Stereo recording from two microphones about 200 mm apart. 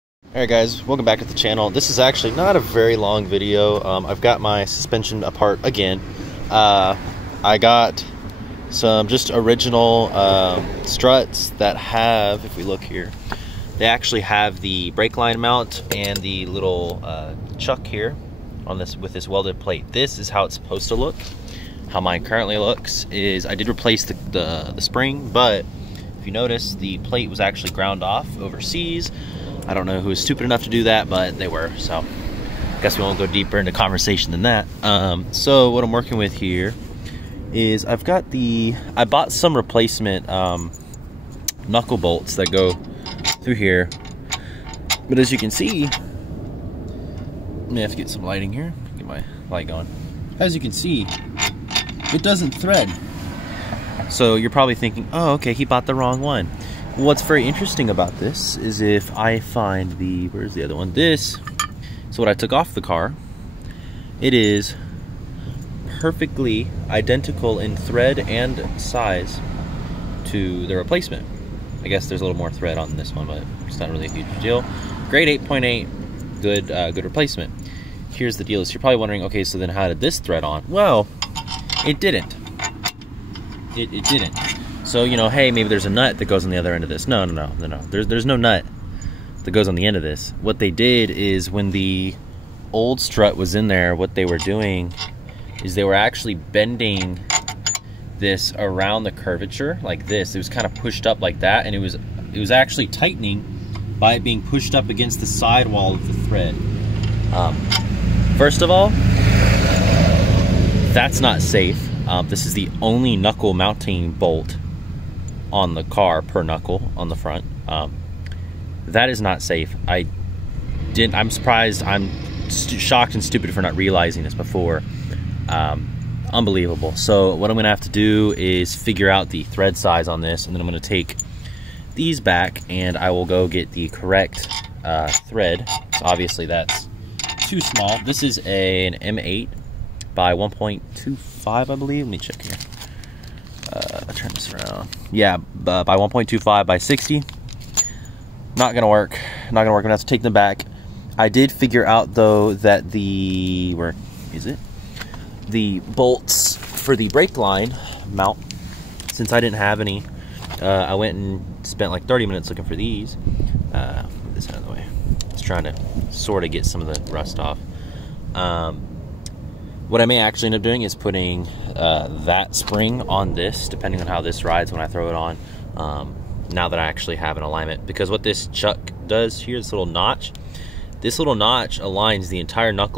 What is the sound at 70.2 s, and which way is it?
Speech, centre (ahead or behind).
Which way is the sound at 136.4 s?
25° left (ahead or behind).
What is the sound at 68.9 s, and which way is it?
Speech, centre (ahead or behind).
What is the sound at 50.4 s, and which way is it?
Speech, 35° left (ahead or behind).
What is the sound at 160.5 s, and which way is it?
Speech, 10° left (ahead or behind).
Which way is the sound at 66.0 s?
5° left (ahead or behind).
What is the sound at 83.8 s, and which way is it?
Speech, 10° left (ahead or behind).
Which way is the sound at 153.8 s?
10° left (ahead or behind).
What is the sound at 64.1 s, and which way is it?
Speech, centre (ahead or behind).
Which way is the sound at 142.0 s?
10° left (ahead or behind).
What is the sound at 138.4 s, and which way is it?
Speech, 10° left (ahead or behind).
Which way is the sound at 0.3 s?
Centre (ahead or behind).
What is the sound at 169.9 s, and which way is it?
Speech, 15° left (ahead or behind).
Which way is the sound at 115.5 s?
5° left (ahead or behind).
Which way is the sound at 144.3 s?
5° right (ahead or behind).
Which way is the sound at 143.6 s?
15° right (ahead or behind).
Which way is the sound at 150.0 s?
25° left (ahead or behind).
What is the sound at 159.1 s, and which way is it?
Speech, 10° left (ahead or behind).